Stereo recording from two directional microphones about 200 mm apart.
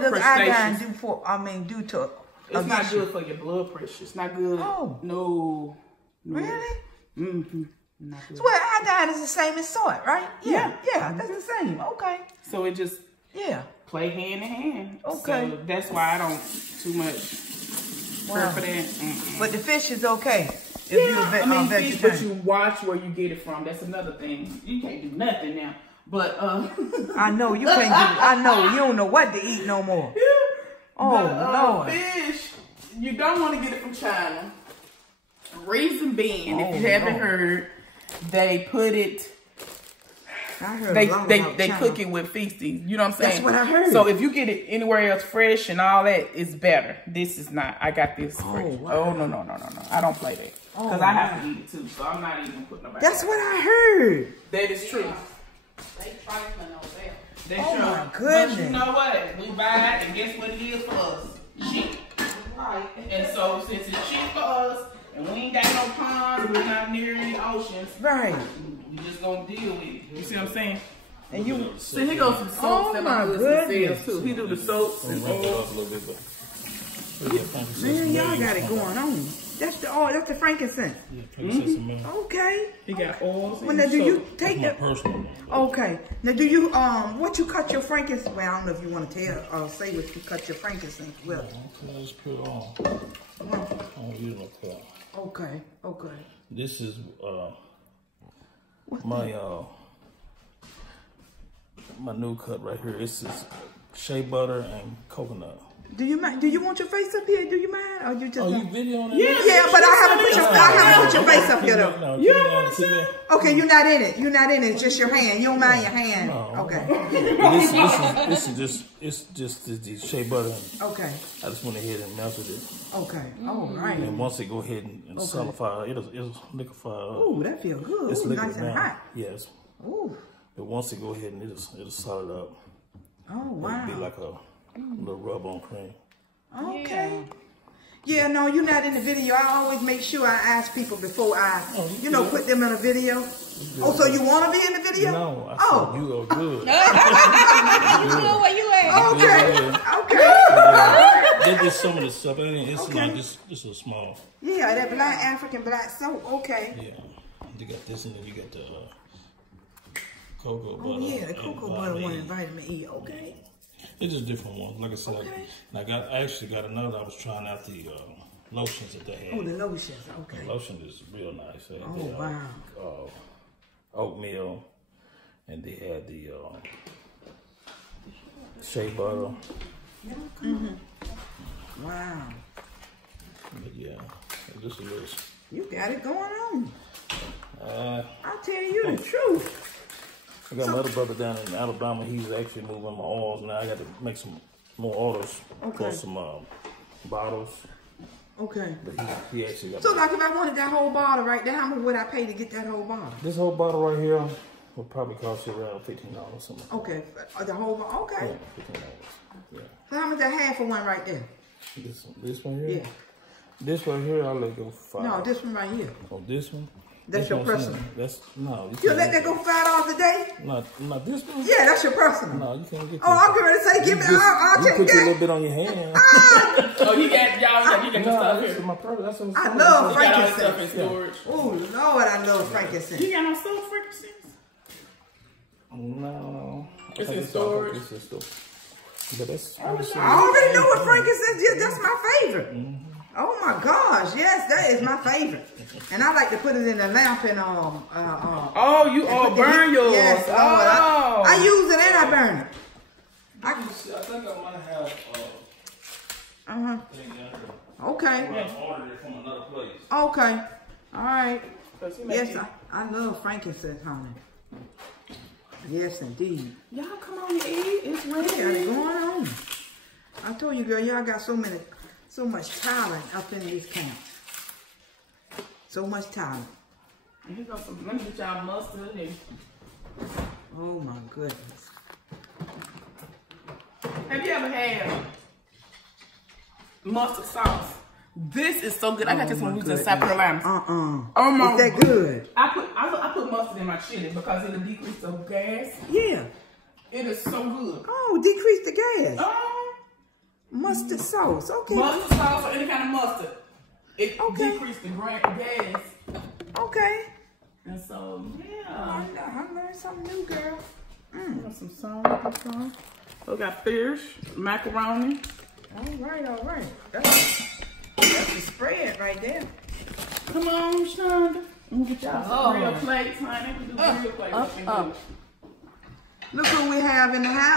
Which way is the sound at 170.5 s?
35° right (ahead or behind).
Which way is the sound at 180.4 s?
20° left (ahead or behind).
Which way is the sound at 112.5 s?
30° right (ahead or behind).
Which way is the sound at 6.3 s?
Centre (ahead or behind).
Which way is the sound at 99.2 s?
10° right (ahead or behind).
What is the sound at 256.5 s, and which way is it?
Speech, 15° left (ahead or behind).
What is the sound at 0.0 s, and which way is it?
A woman's voice, 5° left (ahead or behind).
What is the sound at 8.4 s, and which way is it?
A woman's voice, centre (ahead or behind).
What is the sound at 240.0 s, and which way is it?
A man's voice, 15° left (ahead or behind).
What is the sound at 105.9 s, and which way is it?
A woman's voice, 15° left (ahead or behind).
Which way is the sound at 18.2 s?
Centre (ahead or behind).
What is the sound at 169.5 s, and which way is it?
A man's voice, 15° left (ahead or behind).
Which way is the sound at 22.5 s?
10° right (ahead or behind).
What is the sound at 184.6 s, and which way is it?
Speech, 30° right (ahead or behind).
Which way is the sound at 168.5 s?
40° right (ahead or behind).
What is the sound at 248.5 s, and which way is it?
A man's voice, 5° left (ahead or behind).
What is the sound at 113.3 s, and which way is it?
A woman's voice, 15° left (ahead or behind).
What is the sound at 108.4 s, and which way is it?
A man's voice, 25° right (ahead or behind).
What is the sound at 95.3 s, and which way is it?
Speech, 20° left (ahead or behind).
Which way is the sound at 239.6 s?
30° left (ahead or behind).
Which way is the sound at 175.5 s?
25° right (ahead or behind).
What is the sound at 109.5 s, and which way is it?
A woman's voice, 15° left (ahead or behind).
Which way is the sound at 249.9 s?
20° left (ahead or behind).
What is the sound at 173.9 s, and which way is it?
Speech, 20° right (ahead or behind).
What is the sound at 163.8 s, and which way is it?
A man's voice, 30° right (ahead or behind).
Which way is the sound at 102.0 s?
10° right (ahead or behind).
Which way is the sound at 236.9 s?
35° left (ahead or behind).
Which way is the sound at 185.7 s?
15° left (ahead or behind).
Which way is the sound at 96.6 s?
35° right (ahead or behind).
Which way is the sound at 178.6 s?
15° right (ahead or behind).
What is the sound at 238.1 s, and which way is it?
Speech, 20° right (ahead or behind).